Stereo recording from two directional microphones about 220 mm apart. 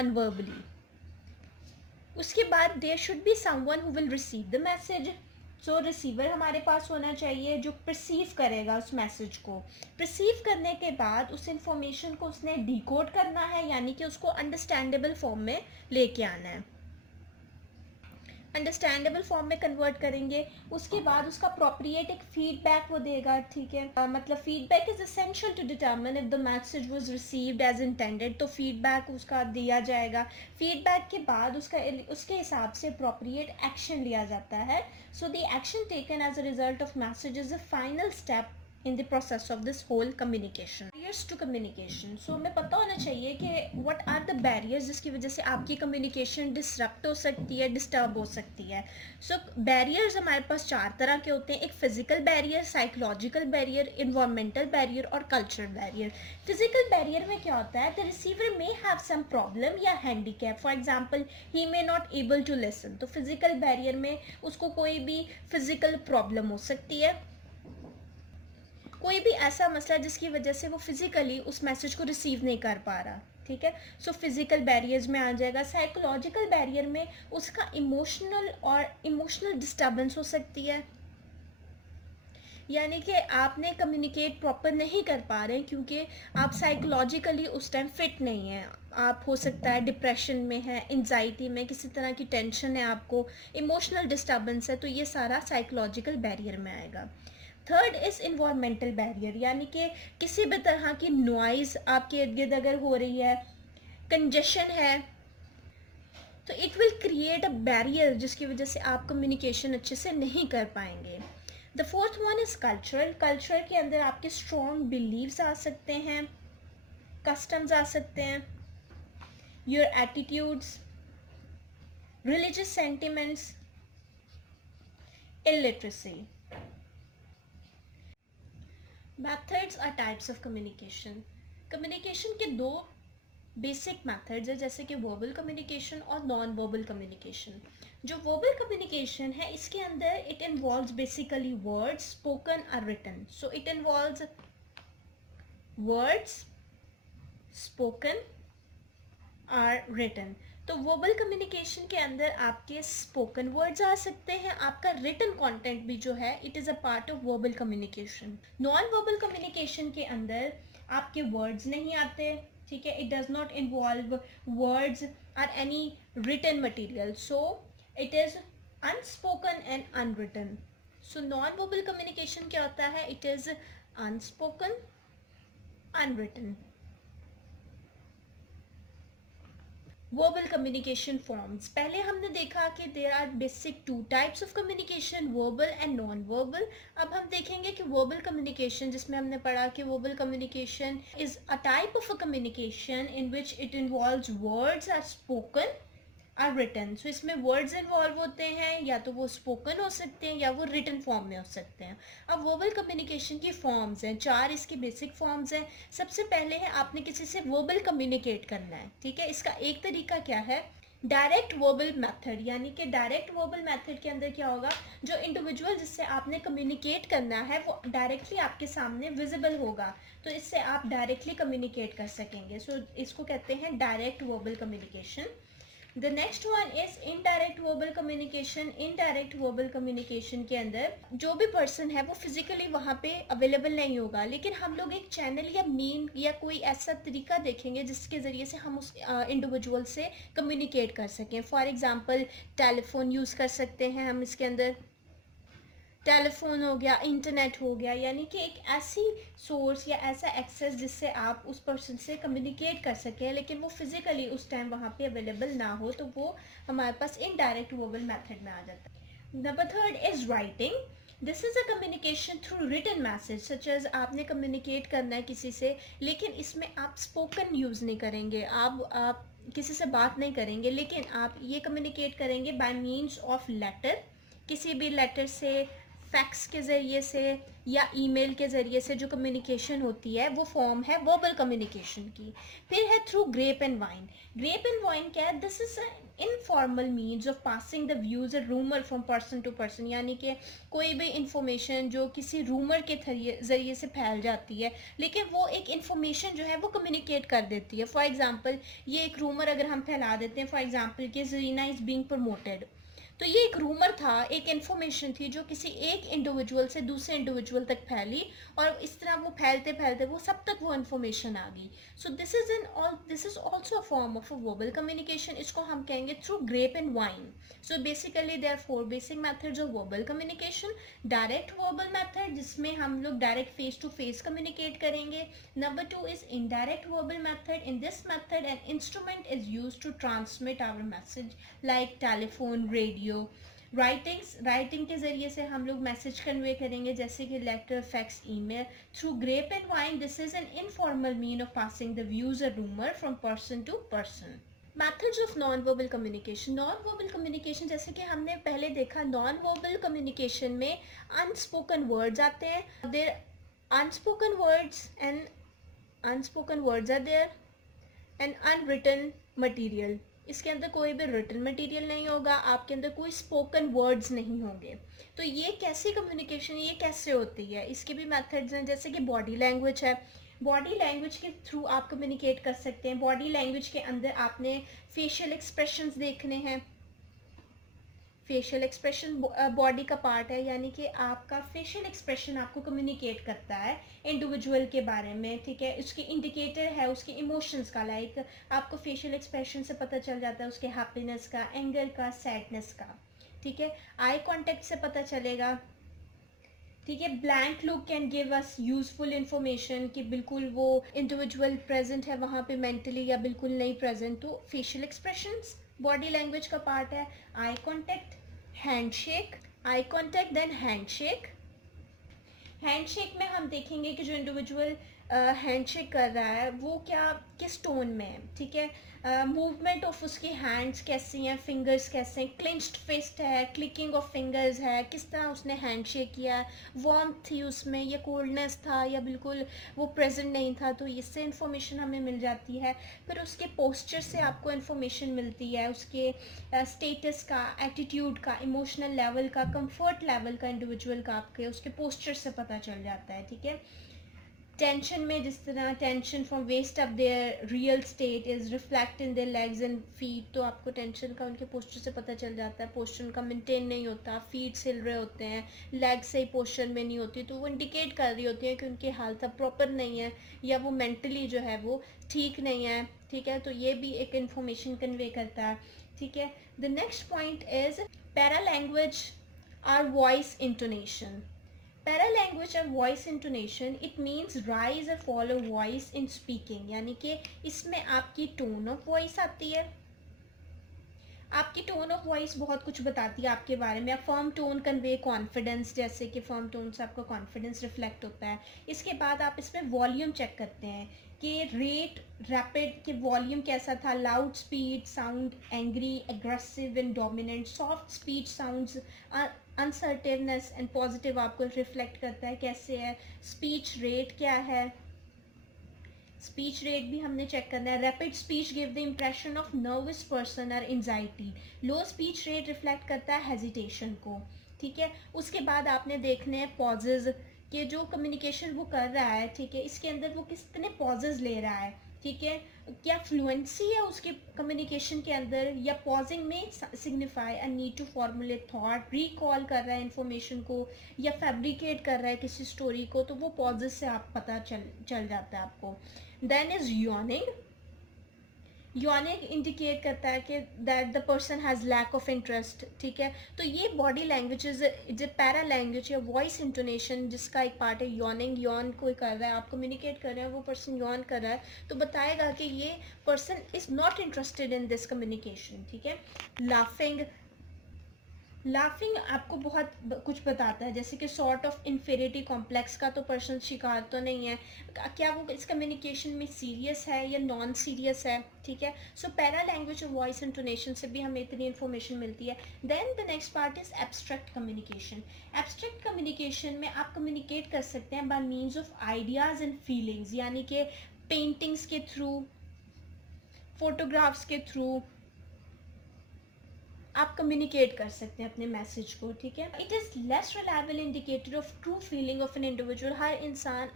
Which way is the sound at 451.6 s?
50° left (ahead or behind).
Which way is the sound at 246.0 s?
55° left (ahead or behind).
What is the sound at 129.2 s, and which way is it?
A woman's voice, 50° left (ahead or behind).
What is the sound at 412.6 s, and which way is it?
A woman's voice, 50° left (ahead or behind).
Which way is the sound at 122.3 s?
50° left (ahead or behind).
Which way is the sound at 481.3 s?
50° left (ahead or behind).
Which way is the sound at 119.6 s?
55° left (ahead or behind).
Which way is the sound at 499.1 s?
55° left (ahead or behind).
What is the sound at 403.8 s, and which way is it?
A woman's voice, 50° left (ahead or behind).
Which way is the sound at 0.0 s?
50° left (ahead or behind).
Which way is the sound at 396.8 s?
50° left (ahead or behind).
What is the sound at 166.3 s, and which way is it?
A woman's voice, 50° left (ahead or behind).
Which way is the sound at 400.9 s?
50° left (ahead or behind).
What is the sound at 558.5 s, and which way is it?
A woman's voice, 55° left (ahead or behind).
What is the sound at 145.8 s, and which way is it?
A woman's voice, 55° left (ahead or behind).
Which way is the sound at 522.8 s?
50° left (ahead or behind).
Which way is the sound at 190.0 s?
50° left (ahead or behind).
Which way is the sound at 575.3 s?
55° left (ahead or behind).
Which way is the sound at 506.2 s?
55° left (ahead or behind).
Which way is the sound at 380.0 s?
50° left (ahead or behind).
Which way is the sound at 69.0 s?
50° left (ahead or behind).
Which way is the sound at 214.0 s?
55° left (ahead or behind).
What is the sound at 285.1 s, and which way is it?
A woman's voice, 55° left (ahead or behind).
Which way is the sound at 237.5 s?
55° left (ahead or behind).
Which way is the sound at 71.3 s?
50° left (ahead or behind).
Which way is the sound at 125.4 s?
50° left (ahead or behind).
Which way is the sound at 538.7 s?
50° left (ahead or behind).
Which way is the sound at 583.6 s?
55° left (ahead or behind).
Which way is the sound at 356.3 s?
55° left (ahead or behind).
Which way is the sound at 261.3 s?
55° left (ahead or behind).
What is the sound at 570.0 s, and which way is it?
A woman's voice, 50° left (ahead or behind).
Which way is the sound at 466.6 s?
50° left (ahead or behind).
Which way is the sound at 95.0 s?
50° left (ahead or behind).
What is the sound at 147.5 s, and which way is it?
A woman's voice, 55° left (ahead or behind).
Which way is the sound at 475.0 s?
50° left (ahead or behind).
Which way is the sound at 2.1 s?
50° left (ahead or behind).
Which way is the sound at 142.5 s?
50° left (ahead or behind).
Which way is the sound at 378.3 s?
55° left (ahead or behind).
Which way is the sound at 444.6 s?
50° left (ahead or behind).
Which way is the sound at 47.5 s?
50° left (ahead or behind).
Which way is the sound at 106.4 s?
50° left (ahead or behind).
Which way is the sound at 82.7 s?
50° left (ahead or behind).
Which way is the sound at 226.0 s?
55° left (ahead or behind).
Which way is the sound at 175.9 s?
55° left (ahead or behind).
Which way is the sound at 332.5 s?
55° left (ahead or behind).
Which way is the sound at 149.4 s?
55° left (ahead or behind).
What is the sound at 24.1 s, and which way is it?
A woman's voice, 55° left (ahead or behind).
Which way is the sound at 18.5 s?
50° left (ahead or behind).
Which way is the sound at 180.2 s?
50° left (ahead or behind).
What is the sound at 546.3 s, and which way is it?
A woman's voice, 55° left (ahead or behind).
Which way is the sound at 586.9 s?
55° left (ahead or behind).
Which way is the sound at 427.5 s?
50° left (ahead or behind).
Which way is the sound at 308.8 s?
55° left (ahead or behind).